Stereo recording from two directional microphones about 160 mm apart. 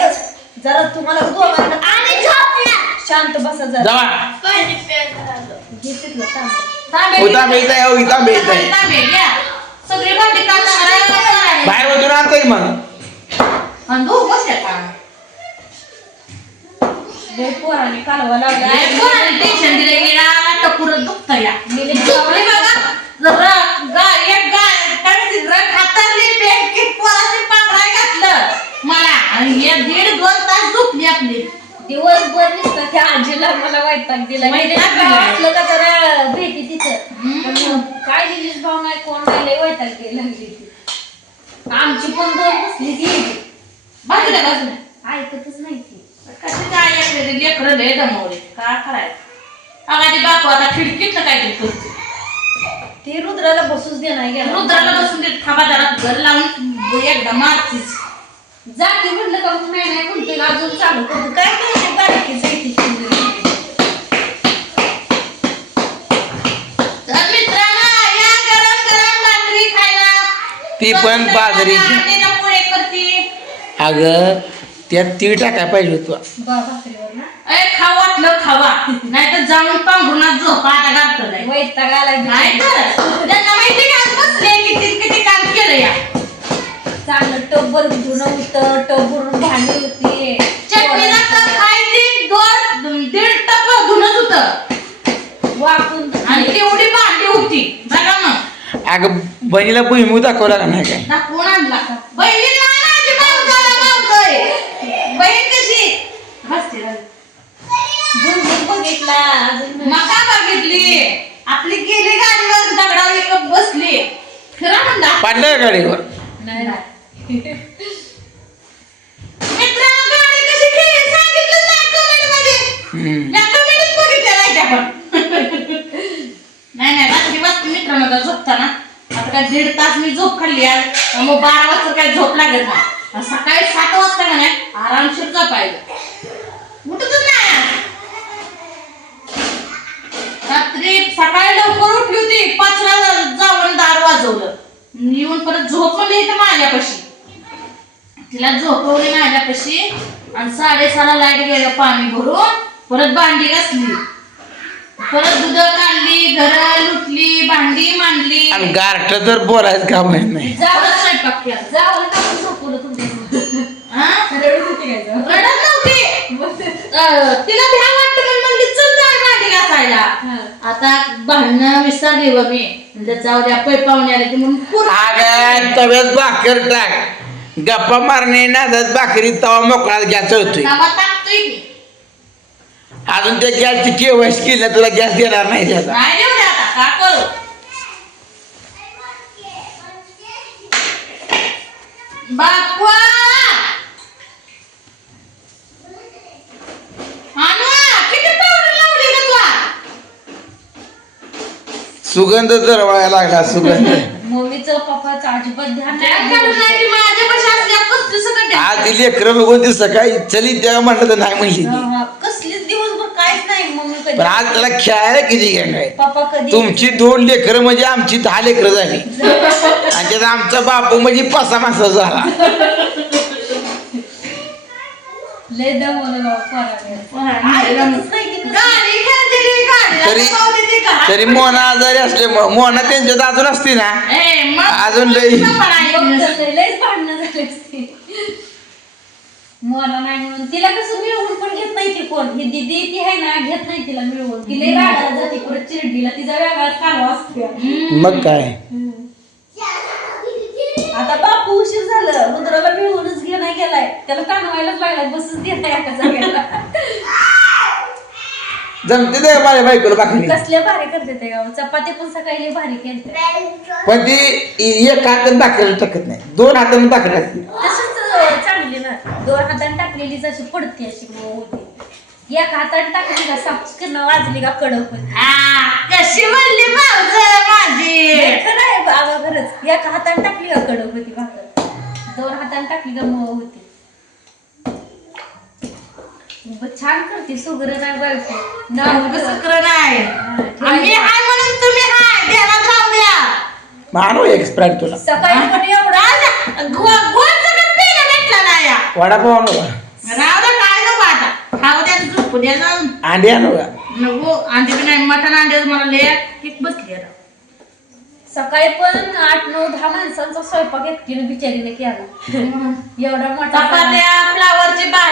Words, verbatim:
जरा तुम्हाला आणि शांत बसा जरा जावा पाणी प्यायला घेतलं तांबे तांबे इथं आहे हो तांबे इथं आहे तांबे घ्या सगळे भांडी काढा बाहेर वतून आणताय मग आणि दो बसल्या का लय पोराने कालवा लावला लय पोराने टेन्शन दिले गेला टकुर दुखत या गेले झोपले बघा जरा गाय एक गाय टाळी रग हातारली पेट की पोराने पांढरा घातलं मला आणि हे दीड दोन तास झोपली आपली दिवसभर नुसतं त्या आजीला मला वैताग दिला असलं का जरा भेटी तिथं काय दिलीस भाऊ नाही कोण नाही लय वैताग द्यायला लागली ती आमची पण दोन बसली ती बाजूला बाजूला ऐकतच नाही ती कशी काय ऐकले लेकरं लय दमवले काय करायचं आगाची बापू आता खिडकीतलं काहीतरी करते ते रुद्राला बसूच देणार गेला रुद्राला बसून दे थांबा जरा घर लावून एकदा मारतीच जाती म्हटलं का मग नाही नाही म्हणते अजून चालू करतो काय करायचं बारकीच आहे ती मित्रांनो या गरम गरम भाकरी खायला ती पण बाजरीची पुढे करते अगं त्यात तीळ टाकाय पाहिजे होतं भाकरीवर ना ए खावा वाटलं खावा नाही तर जाऊन पांघरूनात झोपा आता घालतो नाही वैताग आलाय नाही तर त्यांना माहिती का बसले किती किती काम केलं या चांगलं टब भरून धुणं होतं टब भरून भांडी होती चटणीला तर खायची दोन दीड टप धुणंच होतं वाकून आणि तेवढी भांडी होती बघा मग अगं बहिणीला भुईमुग दाखवला का नाही काय दाखवून आणला का बहिणीला आणायची भाऊ भाऊ बहीण कशी बसते बुलबुल बघितला अजून मका बघितली आपली गेली गाडीवर दगडावर एक बसली फिरा म्हणला पाडलं गाडीवर नाही ना मित्रांनो गाडी कशी खेळ सांगितलं नाही कमेंट मध्ये या कमेंट बघितल्या नाही आपण नाही नाही रात्री वाजता मित्रांनो का झोपताना आता काय दीड तास मी झोप खाल्ली आज मग बारा वाजता काय झोप लागत नाही सकाळी सात वाजता का नाही आरामशीर झोपायचं उठतच नाही रात्री सकाळी लवकर उठली होती पाचला जाऊन दार वाजवलं येऊन परत झोप म्हणली इथं माझ्यापाशी तिला झोपवली माझ्यापाशी आणि साडेसहाला लाईट गेलं पाणी भरून परत भांडी घासली परत दूध काढली घर लुटली भांडी मांडली आणि गारठ तर बोलायचं काम नाही जावं स्वयंपाक केला जावं का झोपवलं तुमच्या हा रडत होती काय रडत नव्हती तिला भ्या वाटतं पण म्हणली चल जाय भांडी घासायला आता भांडणं विसरली व मी म्हणजे जाऊ द्या पै पाहुणे आले की म्हणून तव्यात भाकर टाक गप्पा मारणे नादात भाकरी तवा मोकळा गॅस होतोय. अजून त्या गॅसची केवायसी केलं तुला गॅस देणार नाही त्याचा. सुगंध दरवळायला लागला. सुगंध मम्मीचं पप्पाचं अजिबात आज लेकरं बघून ती सकाळी चली तेव्हा म्हणलं तर नाही म्हणली कसलीच दिवसभर काहीच नाही. मम्मी पण आज त्याला खेळायला किती घेणार. पप्पा कधी तुमची दोन लेकरं म्हणजे आमची दहा लेकरं झाली आणि त्यात आमचा बापू म्हणजे पाच माणसा झाला. तरी तरी मोना आजारी असले मोना त्यांच्यात अजून असते ना अजून लई मोना नाही म्हणून तिला कसं मिळवून पण घेत नाही ती कोण. ही दिदी ती आहे ना घेत नाही तिला मिळवून. ती लई रागाला जाते परत चिरडीला तिचा वेगळाच कालवा असतो. मग काय आता बापू उशीर झालं रुद्राला मिळवूनच घे नाही गेलाय त्याला कानवायलाच लागलाय बसच देत नाही एका जागेला. जमते ते माझ्या बायकोला भाकरी कसल्या भारी करते ते गाव. चपाती पण सकाळी भारी केलते पण ती एक हाताने भाकरी टाकत नाही दोन हाताने भाकरी टाकते. तसंच चांगली ना दोन हाताने टाकलेलीच अशी पडते अशी होती. एक हाताने टाकली का सापकन वाजली का कडक कशी म्हणली माझी खरं आहे बाबा खरंच. एक हाताने टाकली का कडक होती भाकर दोन हाताने टाकली का मऊ होती. छान करते सुग्र नाही बायको नाव सुग्र नाही आम्ही हाय म्हणून तुम्ही हाय द्याला जाऊ द्या मानो एक स्प्राइट तुला सकाळी पण एवढा गोळ गोळ सगळं पेला भेटला नाही वडापाव आणू राव दे काय नको आता खाऊ द्या झोपू द्या जाऊन. अंडे आणू नको अंडे बी नाही मटण अंडे मला लेट एक बसली राव. सकाळी पण आठ नऊ दहा माणसांचा स्वयंपाक एकटीने बिचारीने केला एवढा मोठा फ्लावरची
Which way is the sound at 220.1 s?
15° left (ahead or behind).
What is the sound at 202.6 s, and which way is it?
A man's voice, 15° left (ahead or behind).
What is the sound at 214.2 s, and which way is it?
A man's voice, 15° left (ahead or behind).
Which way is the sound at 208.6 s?
15° left (ahead or behind).